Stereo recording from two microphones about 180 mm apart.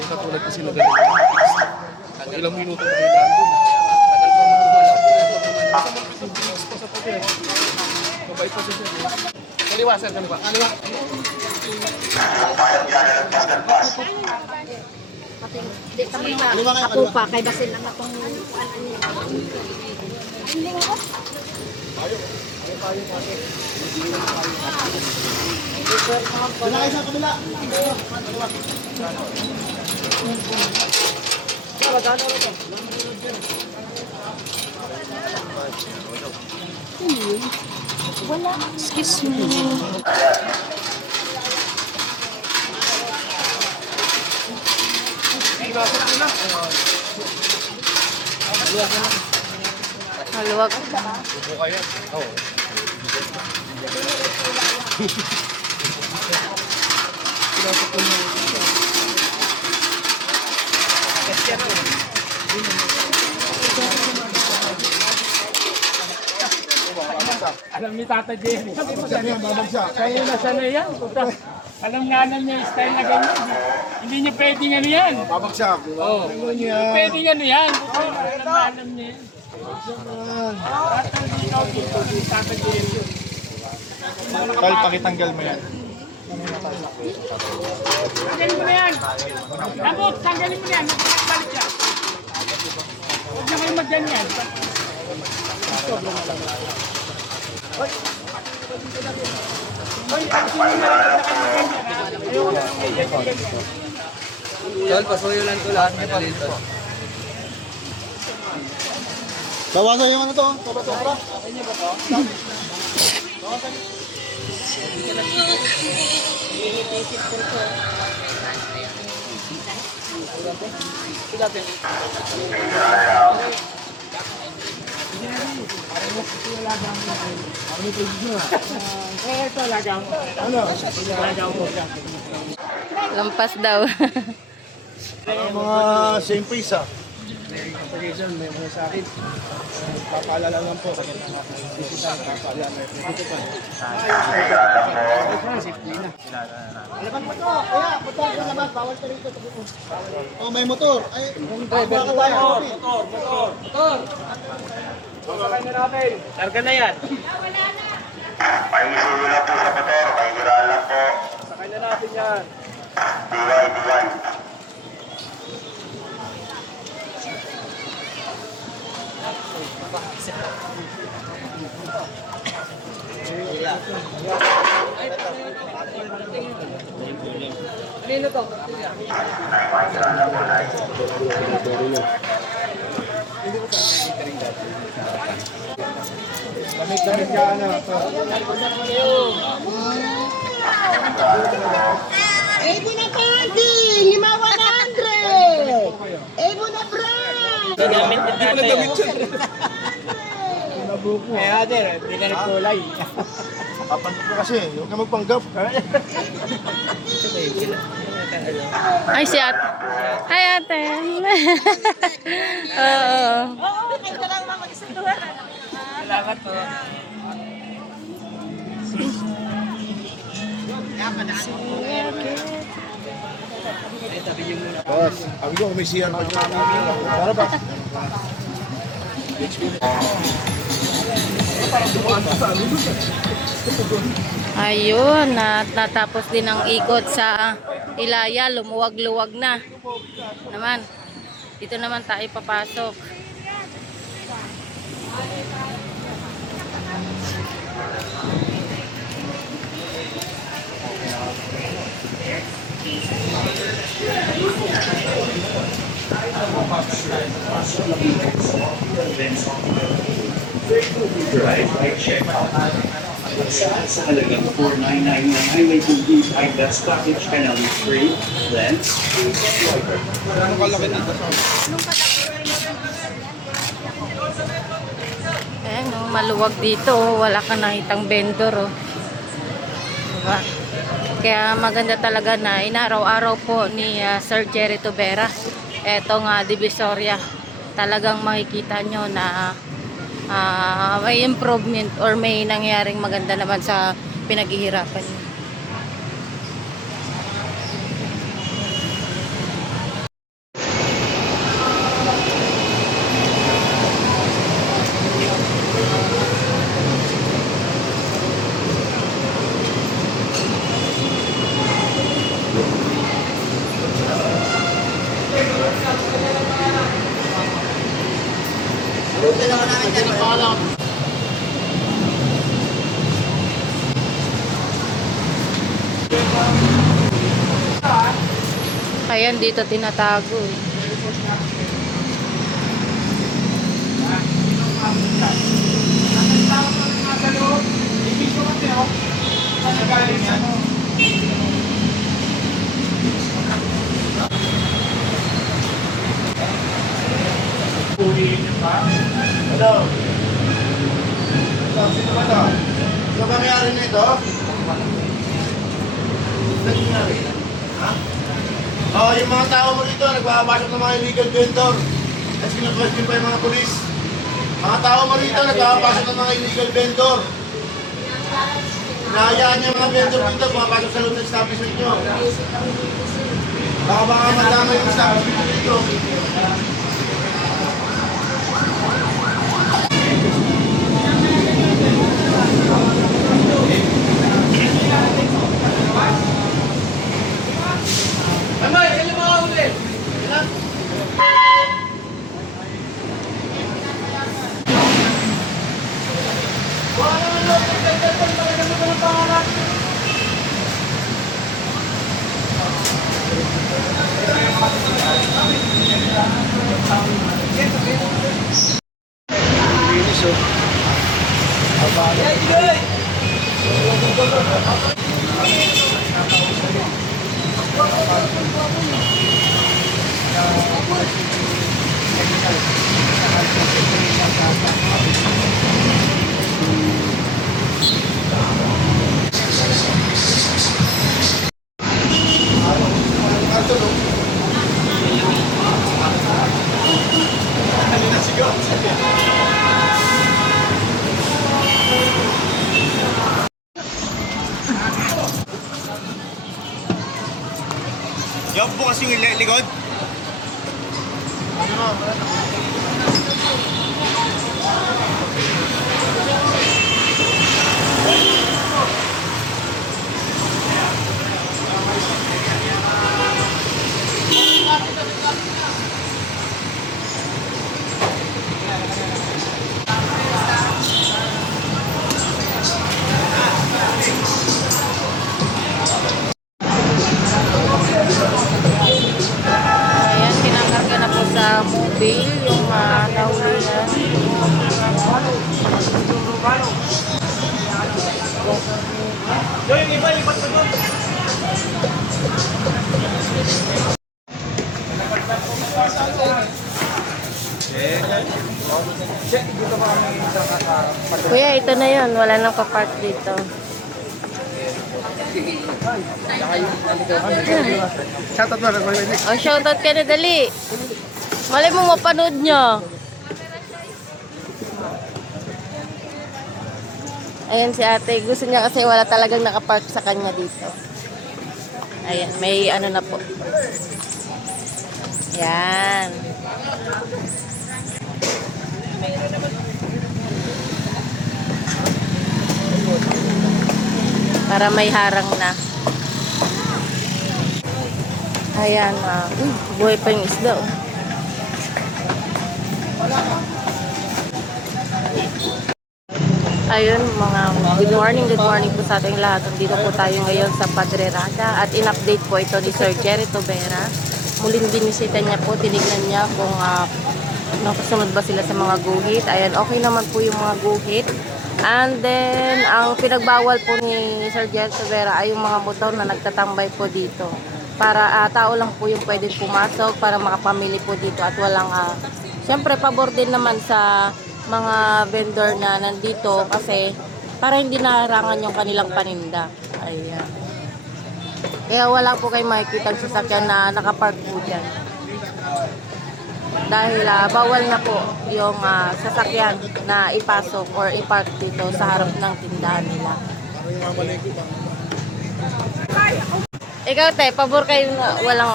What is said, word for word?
Katulad kasi na ganito. Ilang minuto na kailangan doon. Tagal pa mo tumalaw. Sa mga pitong pilos pa sa pader. Mabait pa siya siya. Kaliwa, sir. Kaliwa. Kaliwa. Ako pa, kay Basil lang akong ano niya. Hindi ako. Ayaw. Ayaw tayo natin. Wala kayo sa kabila. Magkano rin ito? Wala. Excuse me. Maluwag. Upo kaya? Oo. Alam ni Tata Jerry. Kaya na sana yan. Alam nga na niya style na ganyan. Hindi niya pwedeng ano yan. Babagsak. Oo. Pwedeng ano yan. Alam niya yan. Tatang ikaw dito ni Tata Jerry. Kal, pakitanggal mo yan. Tanggalin mo na yan. Abot, tanggalin mo na yan. Balik yan. Huwag na kayo magganyan. Hoy! Hoy! Tol, pasuyo lang ito lahat nito dito. Bawasan yung ano to? Sobra-sobra? Akin niya ba to? Bawasan yung... Lampas daw. Mga same price ah. Application, may mga sa akin. Papaalala lang po. Sisita, papaalala. Dito pa. Safety na. Alaban mo to. Kaya, motor sa labas. Bawal ka rito. Oh, may motor. Ay, baka tayo. Motor, motor. Motor. Sasakay na natin. Targa na yan. Wala na. May isulo lang po sa motor. May hiraan lang po. Sasakay na natin yan. D Y, D Y. Ano to? Lamig-lamig ka ano to. Ebo na kanting, lima one hundred. Ebo na brand. Ginamit na dati. Nabuko. Eh, ate, hindi ka nagkulay. Papantok na kasi, huwag ka magpanggap. Ay, si ate. Hi, ate. Oo. Oo, kayo lang mga mag-isatuhan. Salamat po. Boss, sabi ko, may siyan pa dyan. Para ba? Ayun, at natapos din ang ikot sa Ilaya, lumuwag-luwag na. Naman, dito naman tayo papasok. Drive, I check out. Saan sa halagang four nine nine ng Highway two D ay best package ka na with free lens. Anong kalaki dito? Eh, no, maluwag dito. Wala ka nakitang vendor. Oh. Diba? Kaya maganda talaga na inaraw-araw po ni uh, Sir Jerry Tubera. Etong uh, Divisoria. Talagang makikita nyo na uh, may improvement or may nangyaring maganda naman sa pinaghihirapan nyo. Ayan, dito tinatago eh. Hello. Sino ba ito? Sino ba mayari na ito? Nag-mayari na? Ha? Oo, yung mga tao mo dito, nagbabasok ng mga illegal vendor. At sinag-question pa yung mga polis. Mga tao mo dito, nagbabasok ng mga illegal vendor. Nahayaan niya mga vendor dito, pumapasok sa loob ng establishment nyo. Baka baka madama yung establishment dito. Amay, kailan mga ulit? Kailan? Wala naman lang, nagdagdagan pa rin naman ng pangarap. Linis o. Ay, Igay! Yung bukas yung likod. Mobile yung uh, nahulihan. Yung iba, lipat pa doon. Kuya, ito na yun. Wala nang papark dito. Shoutout na. Oh, shoutout ka na, dali. Malay mo mapanood nyo. Ayan si ate. Gusto niya kasi wala talagang nakapark sa kanya dito. Ayan. May ano na po. Ayan. Para may harang na. Ayan. Uh, uy, buhay pa yung isda. Oh. Ayun mga good morning, good morning po sa ating lahat. Dito po tayo ngayon sa Padre Rada at in-update po ito ni Sir Jerry Tobera. Muling binisita niya po, tinignan niya kung uh, nakasunod ba sila sa mga guhit. Ayan, okay naman po yung mga guhit. And then, ang pinagbawal po ni Sir Jerry Tobera ay yung mga motor na nagtatambay po dito. Para uh, tao lang po yung pwede pumasok para makapamili po dito at walang uh, siyempre, pabor din naman sa mga vendor na nandito kasi para hindi naharangan yung kanilang paninda. Ayan. Kaya wala po kayo makikita ang sasakyan na nakapark po dyan. Dahil uh, bawal na po yung uh, sasakyan na ipasok or ipark dito sa harap ng tindahan nila. Ikaw, te, pabor kayo na walang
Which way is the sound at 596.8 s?
Centre (ahead or behind).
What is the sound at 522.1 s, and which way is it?
Speech, 5° left (ahead or behind).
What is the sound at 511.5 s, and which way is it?
Speech, centre (ahead or behind).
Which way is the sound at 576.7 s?
25° right (ahead or behind).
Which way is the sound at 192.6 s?
40° left (ahead or behind).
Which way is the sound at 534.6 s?
Centre (ahead or behind).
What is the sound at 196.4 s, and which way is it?
Children playing, 20° left (ahead or behind).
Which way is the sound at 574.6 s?
5° right (ahead or behind).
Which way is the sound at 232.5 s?
70° left (ahead or behind).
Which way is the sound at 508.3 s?
10° left (ahead or behind).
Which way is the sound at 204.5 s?
Centre (ahead or behind).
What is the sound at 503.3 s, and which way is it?
Speech, 10° right (ahead or behind).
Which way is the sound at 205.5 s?
20° left (ahead or behind).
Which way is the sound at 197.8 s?
35° right (ahead or behind).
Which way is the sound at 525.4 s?
15° left (ahead or behind).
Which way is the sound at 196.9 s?
15° left (ahead or behind).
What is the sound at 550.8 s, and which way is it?
Speech, 10° right (ahead or behind).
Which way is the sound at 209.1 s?
Centre (ahead or behind).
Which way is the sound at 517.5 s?
15° right (ahead or behind).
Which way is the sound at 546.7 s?
5° right (ahead or behind).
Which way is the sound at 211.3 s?
15° left (ahead or behind).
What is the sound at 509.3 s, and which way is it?
Speech, centre (ahead or behind).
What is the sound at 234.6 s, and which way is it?
Speech, 5° left (ahead or behind).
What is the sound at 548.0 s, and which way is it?
Speech, 5° right (ahead or behind).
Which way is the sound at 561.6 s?
5° right (ahead or behind).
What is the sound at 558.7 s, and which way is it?
Speech, 10° right (ahead or behind).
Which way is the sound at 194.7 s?
25° left (ahead or behind).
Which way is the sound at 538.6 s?
15° right (ahead or behind).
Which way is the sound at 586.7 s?
15° right (ahead or behind).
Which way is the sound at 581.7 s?
15° right (ahead or behind).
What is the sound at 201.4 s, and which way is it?
Speech, 20° left (ahead or behind).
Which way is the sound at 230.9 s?
70° left (ahead or behind).